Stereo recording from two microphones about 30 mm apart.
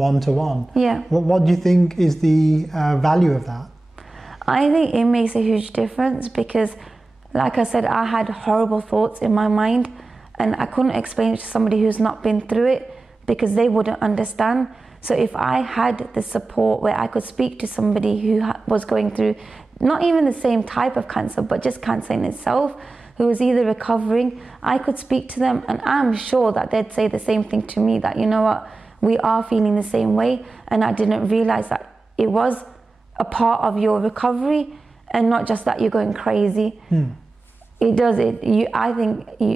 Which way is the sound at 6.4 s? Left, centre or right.
Right.